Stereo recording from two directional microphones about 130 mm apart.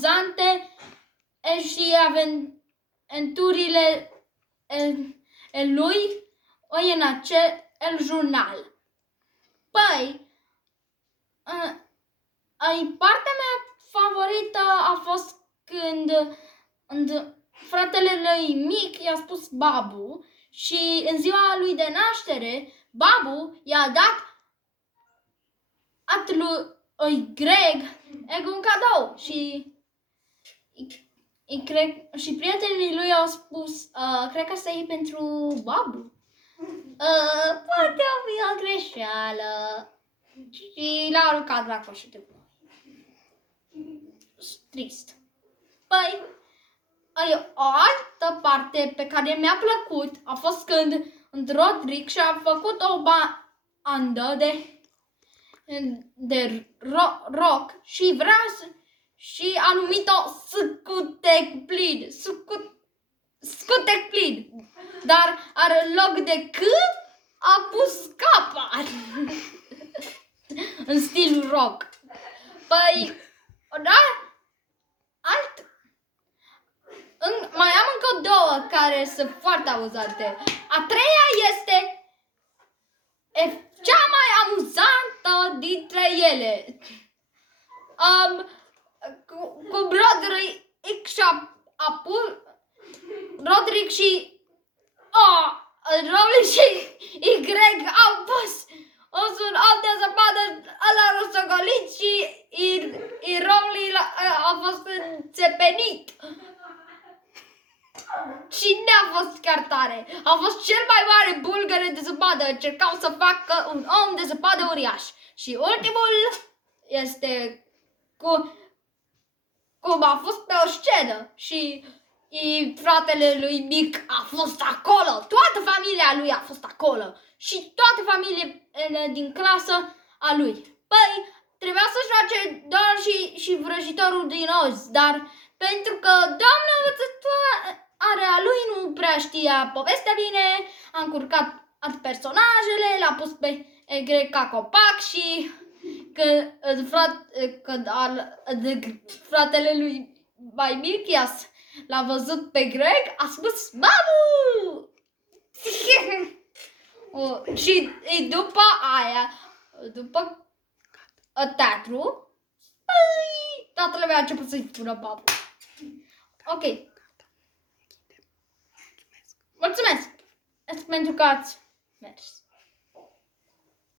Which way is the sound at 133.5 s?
5° right (ahead or behind).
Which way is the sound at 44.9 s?
40° right (ahead or behind).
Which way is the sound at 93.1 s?
25° right (ahead or behind).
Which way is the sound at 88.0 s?
45° right (ahead or behind).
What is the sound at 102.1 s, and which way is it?
Child singing, 50° right (ahead or behind).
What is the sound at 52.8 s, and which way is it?
A child's voice, 45° right (ahead or behind).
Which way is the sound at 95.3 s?
10° right (ahead or behind).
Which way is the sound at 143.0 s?
10° right (ahead or behind).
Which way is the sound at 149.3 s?
45° right (ahead or behind).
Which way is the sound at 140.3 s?
50° right (ahead or behind).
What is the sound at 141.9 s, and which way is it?
A woman's voice, 10° right (ahead or behind).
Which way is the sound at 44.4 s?
45° right (ahead or behind).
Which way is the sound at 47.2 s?
10° right (ahead or behind).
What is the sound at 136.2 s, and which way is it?
A woman's voice, 10° right (ahead or behind).